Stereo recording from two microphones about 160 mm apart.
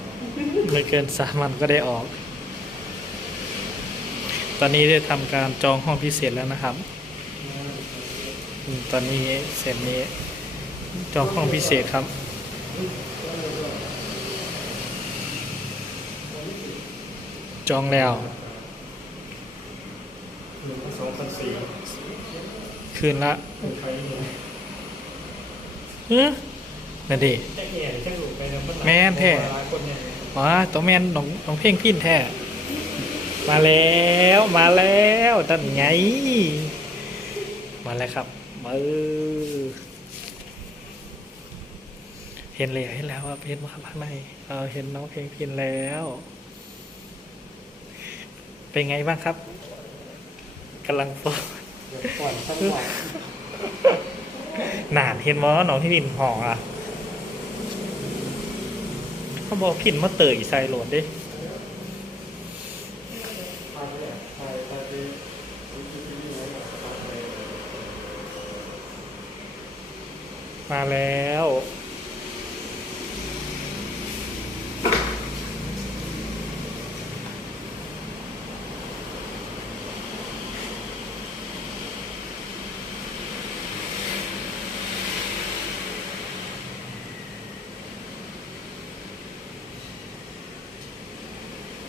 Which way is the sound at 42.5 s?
5° right (ahead or behind).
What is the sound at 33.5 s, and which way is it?
Speech, 30° right (ahead or behind).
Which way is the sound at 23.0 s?
15° right (ahead or behind).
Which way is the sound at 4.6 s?
10° right (ahead or behind).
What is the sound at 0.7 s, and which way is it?
Speech, 25° right (ahead or behind).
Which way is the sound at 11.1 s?
10° right (ahead or behind).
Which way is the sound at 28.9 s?
15° right (ahead or behind).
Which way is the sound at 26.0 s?
15° right (ahead or behind).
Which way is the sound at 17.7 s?
15° right (ahead or behind).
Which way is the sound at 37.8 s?
Centre (ahead or behind).